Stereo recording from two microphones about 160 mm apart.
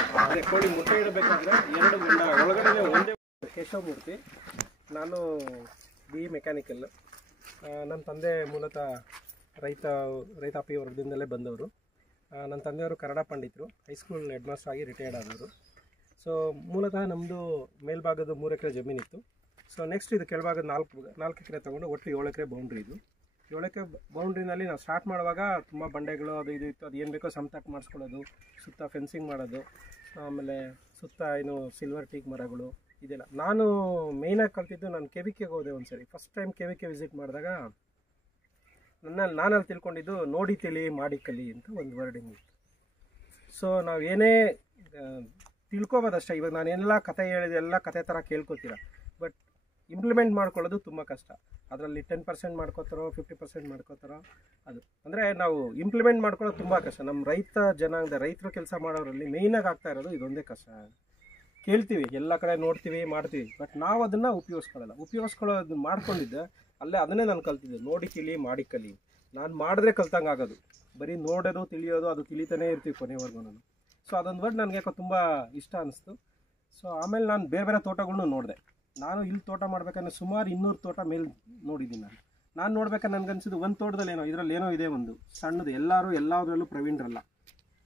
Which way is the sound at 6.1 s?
15° left (ahead or behind).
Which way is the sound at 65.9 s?
25° left (ahead or behind).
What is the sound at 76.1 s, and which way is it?
Speech, 5° left (ahead or behind).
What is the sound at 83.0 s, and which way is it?
Speech, 15° left (ahead or behind).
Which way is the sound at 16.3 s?
5° right (ahead or behind).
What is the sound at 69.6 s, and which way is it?
Speech, 30° left (ahead or behind).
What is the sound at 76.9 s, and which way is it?
Speech, 15° left (ahead or behind).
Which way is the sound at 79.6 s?
40° left (ahead or behind).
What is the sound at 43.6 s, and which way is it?
Speech, 10° left (ahead or behind).